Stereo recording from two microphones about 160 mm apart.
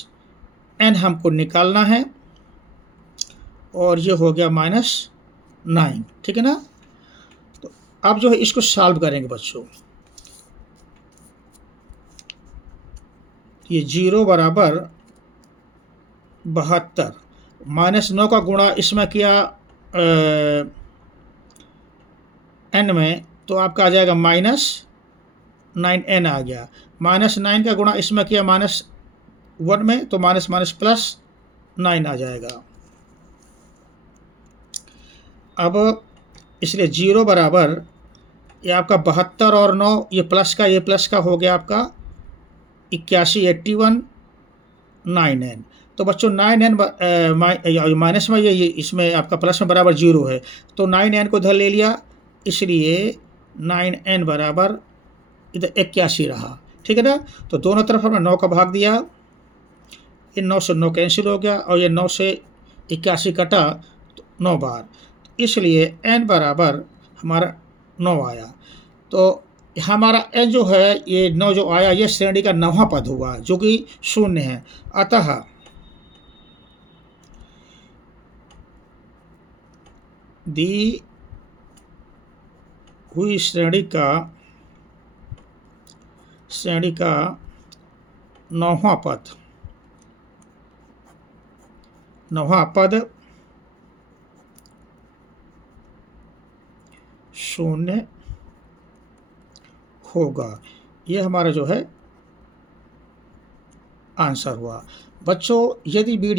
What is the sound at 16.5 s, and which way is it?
Speech, 40° right (ahead or behind).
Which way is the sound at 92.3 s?
40° right (ahead or behind).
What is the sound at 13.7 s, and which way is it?
Speech, 45° right (ahead or behind).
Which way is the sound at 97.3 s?
40° right (ahead or behind).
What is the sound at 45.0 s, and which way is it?
Speech, 40° right (ahead or behind).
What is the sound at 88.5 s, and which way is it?
Speech, 40° right (ahead or behind).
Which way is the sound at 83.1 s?
40° right (ahead or behind).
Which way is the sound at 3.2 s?
40° right (ahead or behind).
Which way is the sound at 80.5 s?
40° right (ahead or behind).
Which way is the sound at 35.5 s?
40° right (ahead or behind).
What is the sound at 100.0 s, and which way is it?
Speech, 40° right (ahead or behind).